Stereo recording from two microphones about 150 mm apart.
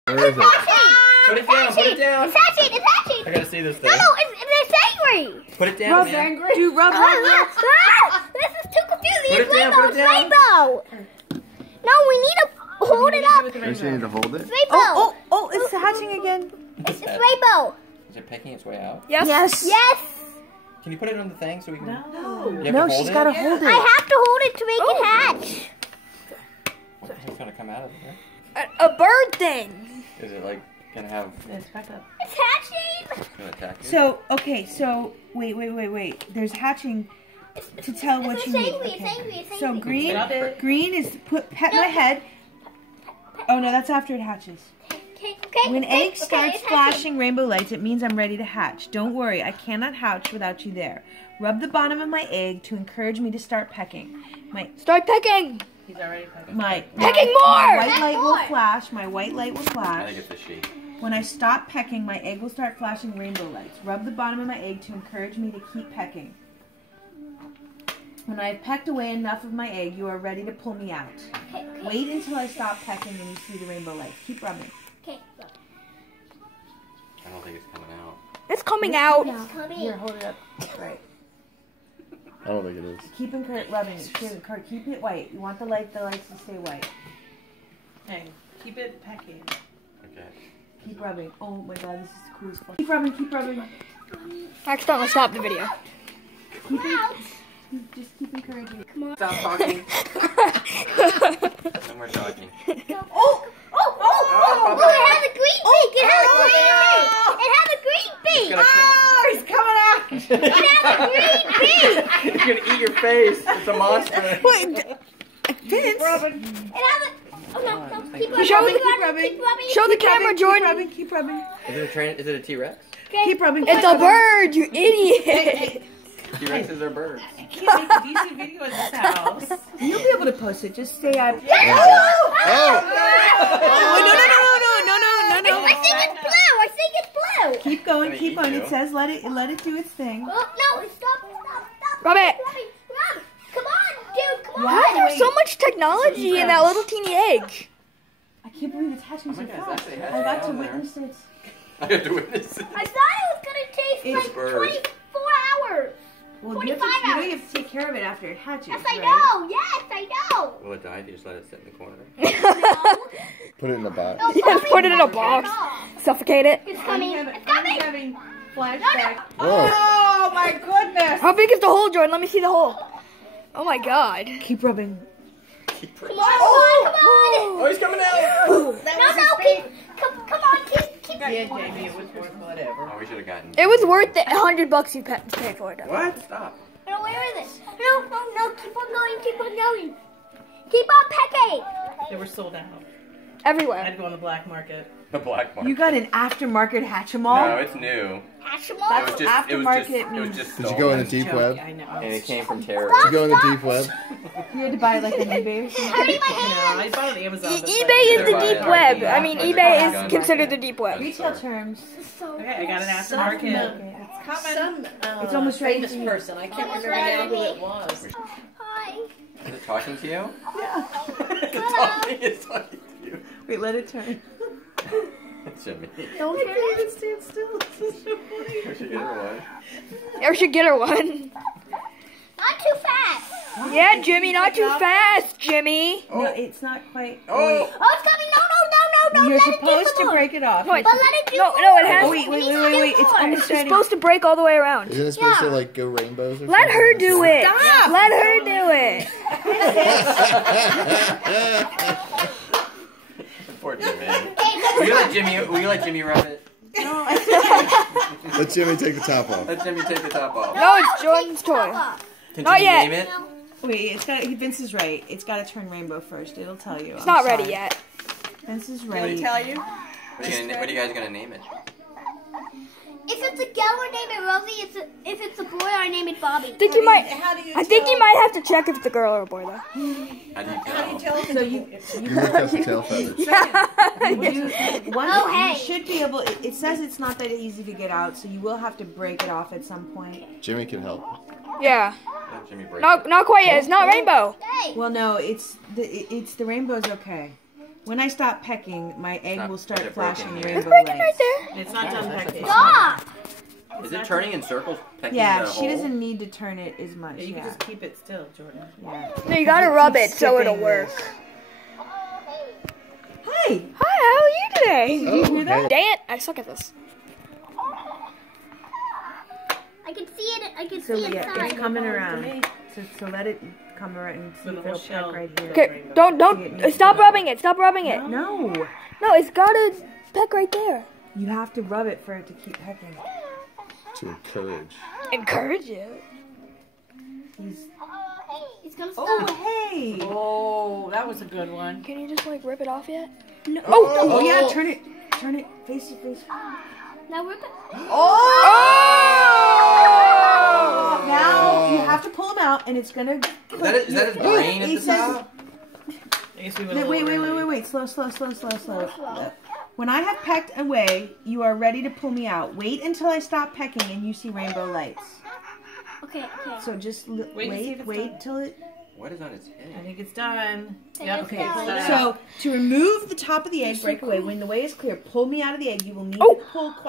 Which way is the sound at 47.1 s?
35° left (ahead or behind).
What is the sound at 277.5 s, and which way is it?
A woman's voice, 10° left (ahead or behind).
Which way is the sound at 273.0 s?
25° left (ahead or behind).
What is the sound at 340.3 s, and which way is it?
Speech, 25° left (ahead or behind).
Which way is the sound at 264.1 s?
55° left (ahead or behind).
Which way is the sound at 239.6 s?
70° left (ahead or behind).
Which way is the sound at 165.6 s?
10° right (ahead or behind).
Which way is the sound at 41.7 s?
40° left (ahead or behind).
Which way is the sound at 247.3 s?
90° left.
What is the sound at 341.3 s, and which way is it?
Speech, 35° left (ahead or behind).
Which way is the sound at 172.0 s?
15° right (ahead or behind).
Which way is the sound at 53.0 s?
20° left (ahead or behind).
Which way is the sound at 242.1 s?
75° left (ahead or behind).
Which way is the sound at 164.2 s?
15° left (ahead or behind).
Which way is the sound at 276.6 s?
25° left (ahead or behind).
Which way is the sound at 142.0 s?
10° right (ahead or behind).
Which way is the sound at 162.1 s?
15° right (ahead or behind).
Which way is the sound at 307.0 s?
20° left (ahead or behind).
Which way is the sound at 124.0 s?
Centre (ahead or behind).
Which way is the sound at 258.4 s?
60° left (ahead or behind).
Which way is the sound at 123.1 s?
60° left (ahead or behind).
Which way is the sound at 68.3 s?
20° left (ahead or behind).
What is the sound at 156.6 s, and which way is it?
Speech, 10° left (ahead or behind).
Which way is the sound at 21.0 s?
75° left (ahead or behind).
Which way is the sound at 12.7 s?
5° left (ahead or behind).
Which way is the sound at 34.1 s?
90° left.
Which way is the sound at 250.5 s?
60° left (ahead or behind).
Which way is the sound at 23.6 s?
5° left (ahead or behind).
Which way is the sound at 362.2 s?
20° left (ahead or behind).